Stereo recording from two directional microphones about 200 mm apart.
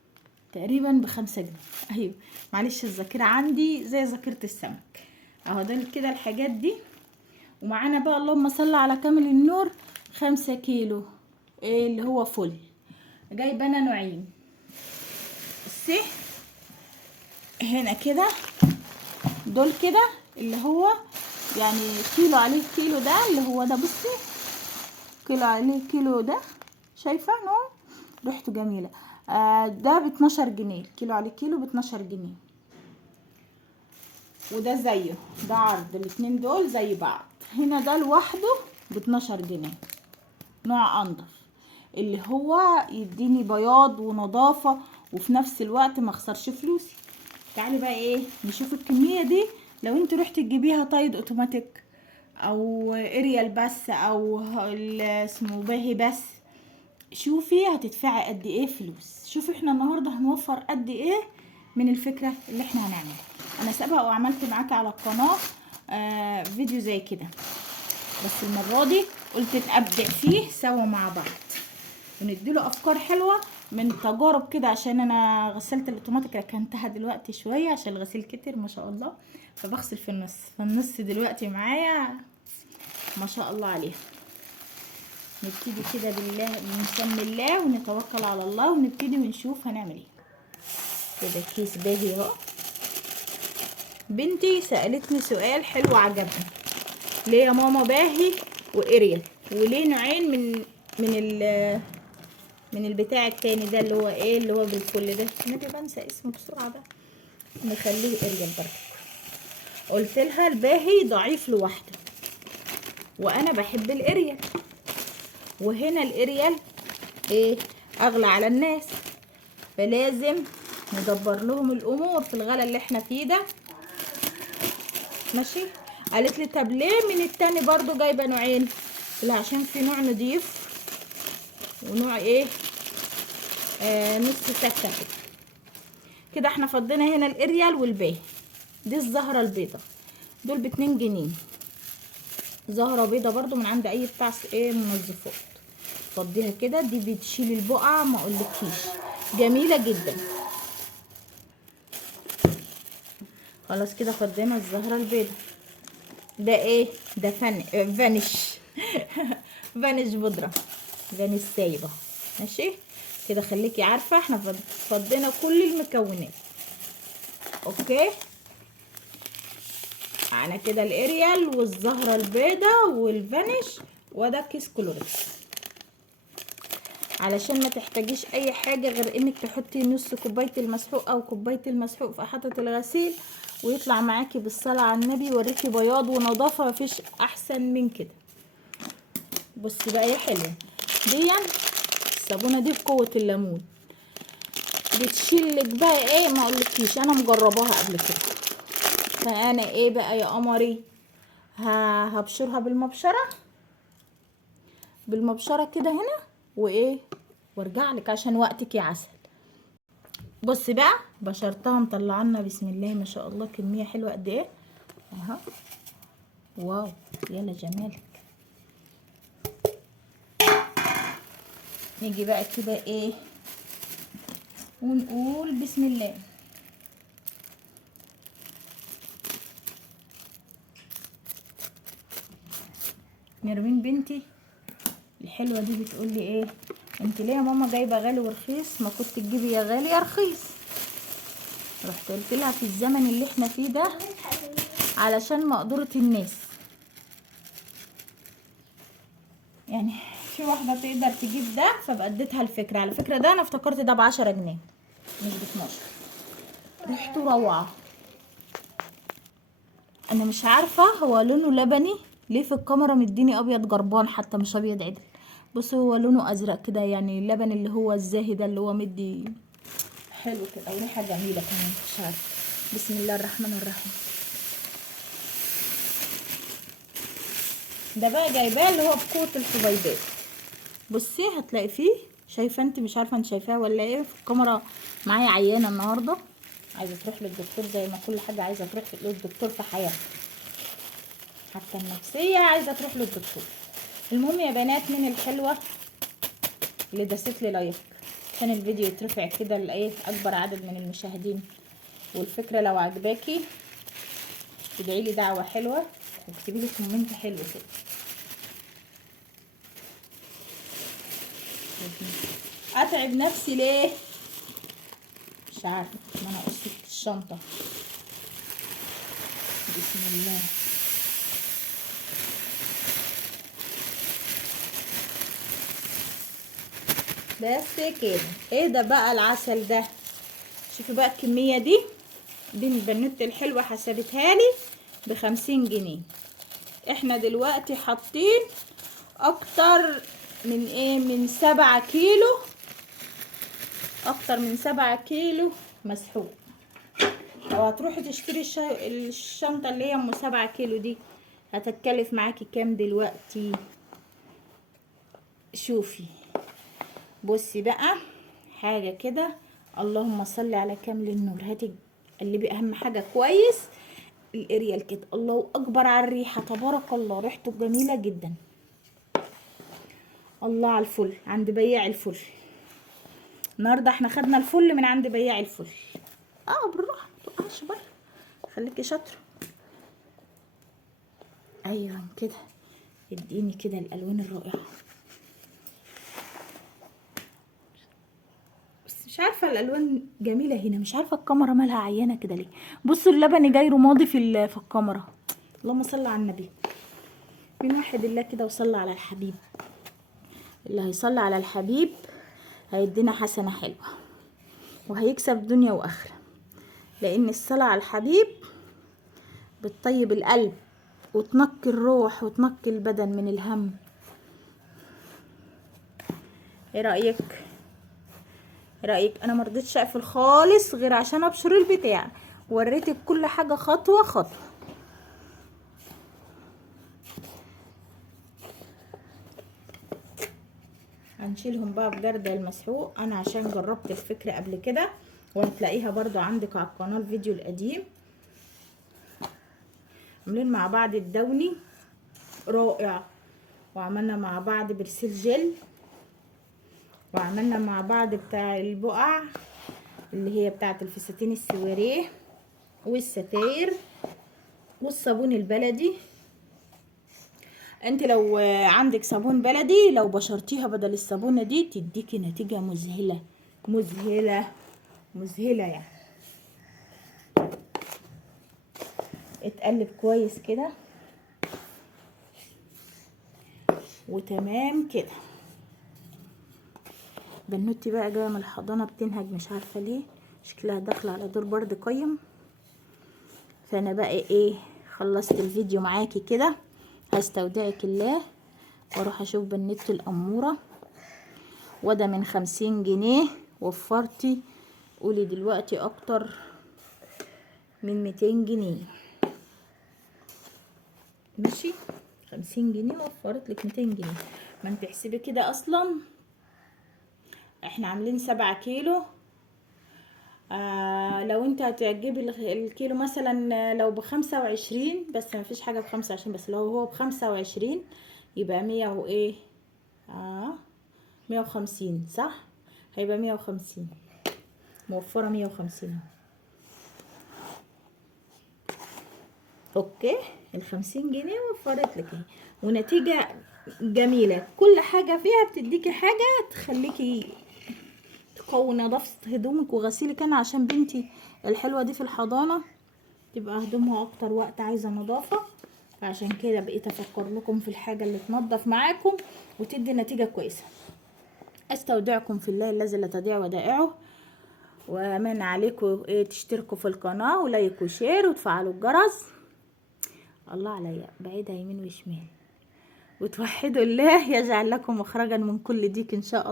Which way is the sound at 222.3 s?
25° right (ahead or behind).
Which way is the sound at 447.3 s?
45° right (ahead or behind).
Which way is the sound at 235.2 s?
30° right (ahead or behind).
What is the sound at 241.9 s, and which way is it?
Speech, 25° right (ahead or behind).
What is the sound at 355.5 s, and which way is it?
Speech, 40° right (ahead or behind).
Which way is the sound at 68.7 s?
40° right (ahead or behind).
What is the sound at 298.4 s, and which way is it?
Speech, 30° right (ahead or behind).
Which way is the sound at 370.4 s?
40° right (ahead or behind).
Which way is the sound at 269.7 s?
25° right (ahead or behind).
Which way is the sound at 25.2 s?
15° right (ahead or behind).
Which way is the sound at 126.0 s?
30° right (ahead or behind).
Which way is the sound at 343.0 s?
60° right (ahead or behind).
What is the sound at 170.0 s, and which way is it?
Speech, 35° right (ahead or behind).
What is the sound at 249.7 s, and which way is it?
Speech, 30° right (ahead or behind).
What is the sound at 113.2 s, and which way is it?
Speech, 35° right (ahead or behind).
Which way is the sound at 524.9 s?
40° right (ahead or behind).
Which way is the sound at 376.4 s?
20° right (ahead or behind).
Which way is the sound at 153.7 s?
25° right (ahead or behind).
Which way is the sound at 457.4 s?
45° right (ahead or behind).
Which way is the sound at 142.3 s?
30° right (ahead or behind).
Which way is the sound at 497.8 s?
10° right (ahead or behind).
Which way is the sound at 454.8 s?
45° right (ahead or behind).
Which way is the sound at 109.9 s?
45° right (ahead or behind).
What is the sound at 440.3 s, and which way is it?
Speech, 40° right (ahead or behind).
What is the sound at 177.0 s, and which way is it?
Speech, 25° right (ahead or behind).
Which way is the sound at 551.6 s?
35° right (ahead or behind).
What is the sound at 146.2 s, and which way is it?
Speech, 25° right (ahead or behind).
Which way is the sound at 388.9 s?
50° right (ahead or behind).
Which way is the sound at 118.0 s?
25° right (ahead or behind).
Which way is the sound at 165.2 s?
40° right (ahead or behind).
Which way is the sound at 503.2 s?
55° right (ahead or behind).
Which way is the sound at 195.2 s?
20° right (ahead or behind).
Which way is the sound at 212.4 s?
35° right (ahead or behind).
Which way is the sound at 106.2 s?
35° right (ahead or behind).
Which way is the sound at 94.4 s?
25° right (ahead or behind).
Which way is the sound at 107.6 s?
40° right (ahead or behind).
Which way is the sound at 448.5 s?
40° right (ahead or behind).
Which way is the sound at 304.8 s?
30° right (ahead or behind).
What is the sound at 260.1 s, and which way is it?
Speech, 35° right (ahead or behind).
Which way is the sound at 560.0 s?
5° right (ahead or behind).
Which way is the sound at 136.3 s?
30° right (ahead or behind).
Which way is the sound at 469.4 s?
40° right (ahead or behind).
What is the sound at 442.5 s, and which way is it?
Speech, 45° right (ahead or behind).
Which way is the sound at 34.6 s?
30° right (ahead or behind).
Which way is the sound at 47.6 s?
35° right (ahead or behind).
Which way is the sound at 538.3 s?
40° right (ahead or behind).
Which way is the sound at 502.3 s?
45° right (ahead or behind).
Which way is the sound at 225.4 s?
25° right (ahead or behind).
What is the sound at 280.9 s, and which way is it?
A woman's voice, 25° right (ahead or behind).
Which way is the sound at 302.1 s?
25° right (ahead or behind).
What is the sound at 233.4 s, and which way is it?
Speech, 35° right (ahead or behind).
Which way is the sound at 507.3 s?
30° right (ahead or behind).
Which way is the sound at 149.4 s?
25° right (ahead or behind).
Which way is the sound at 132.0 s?
30° right (ahead or behind).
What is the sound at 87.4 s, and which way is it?
Speech, 35° right (ahead or behind).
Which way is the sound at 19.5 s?
25° right (ahead or behind).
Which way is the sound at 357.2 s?
35° right (ahead or behind).